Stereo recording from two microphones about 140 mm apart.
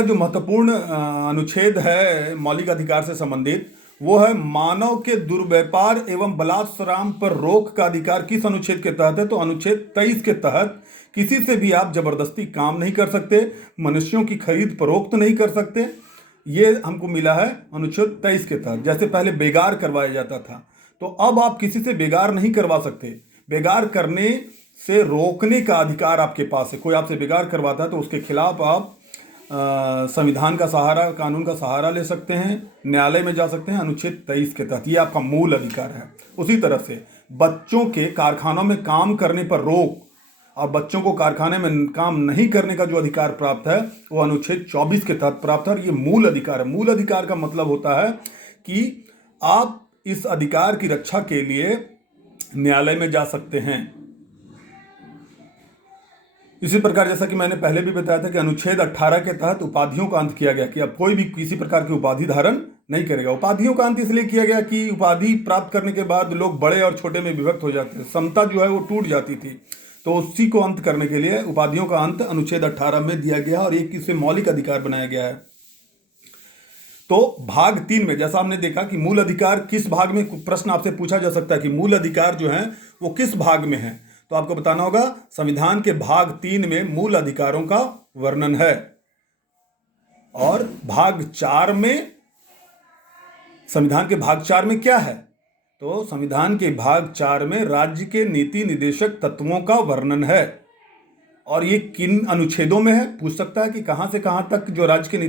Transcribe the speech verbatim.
जो महत्वपूर्ण अनुच्छेद है मौलिक अधिकार से संबंधित वो है मानव के दुर्व्यापार एवं बलात्संग पर रोक का अधिकार। किस अनुच्छेद के तहत है? तो अनुच्छेद तेईस के तहत किसी से भी आप जबरदस्ती काम नहीं कर सकते, मनुष्यों की खरीद फरोख्त नहीं कर सकते। ये हमको मिला है अनुच्छेद तेईस के तहत। जैसे पहले बेगार करवाया जाता था, तो अब आप किसी से बेगार नहीं करवा सकते। बेगार करने से रोकने का अधिकार आपके पास है। कोई आपसे बेगार करवाता है तो उसके खिलाफ आप संविधान का सहारा, कानून का सहारा ले सकते हैं, न्यायालय में जा सकते हैं अनुच्छेद तेईस के तहत। ये आपका मूल अधिकार है। उसी तरह से बच्चों के कारखानों में काम करने पर रोक और बच्चों को कारखाने में काम नहीं करने का जो अधिकार प्राप्त है वो अनुच्छेद चौबीस के तहत प्राप्त है। और ये मूल अधिकार है। मूल अधिकार का मतलब होता है कि आप इस अधिकार की रक्षा के लिए न्यायालय में जा सकते हैं। इसी प्रकार जैसा कि मैंने पहले भी बताया था कि अनुच्छेद अठारह के तहत उपाधियों का अंत किया गया कि अब कोई भी किसी प्रकार की उपाधि धारण नहीं करेगा। उपाधियों का अंत इसलिए किया गया कि उपाधि प्राप्त करने के बाद लोग बड़े और छोटे में विभक्त हो जाते थे, समता जो है वो टूट जाती थी। तो उसी को अंत करने के लिए उपाधियों का अंत अनुच्छेद अठारह में दिया गया और एक इसे मौलिक अधिकार बनाया गया है। तो भाग तीन में जैसा हमने देखा कि मूल अधिकार किस भाग में, प्रश्न आपसे पूछा जा सकता है कि मूल अधिकार जो है वो किस भाग में है, तो आपको बताना होगा संविधान के भाग तीन में मूल अधिकारों का वर्णन है और भाग चार में, संविधान के भाग चार में क्या है? तो संविधान के भाग चार में राज्य के नीति निर्देशक तत्वों का वर्णन है। और ये किन अनुच्छेदों में है? पूछ सकता है कि कहां से कहां तक जो राज्य के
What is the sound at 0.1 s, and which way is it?
Speech, 35° right (ahead or behind).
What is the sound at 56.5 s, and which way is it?
Speech, 35° right (ahead or behind).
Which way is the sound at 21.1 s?
35° right (ahead or behind).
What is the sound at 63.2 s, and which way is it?
Speech, 35° right (ahead or behind).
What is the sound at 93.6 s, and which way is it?
Speech, 45° right (ahead or behind).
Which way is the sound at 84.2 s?
45° right (ahead or behind).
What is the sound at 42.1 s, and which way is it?
Speech, 30° right (ahead or behind).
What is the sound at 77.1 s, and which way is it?
Speech, 40° right (ahead or behind).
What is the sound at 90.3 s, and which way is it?
Speech, 40° right (ahead or behind).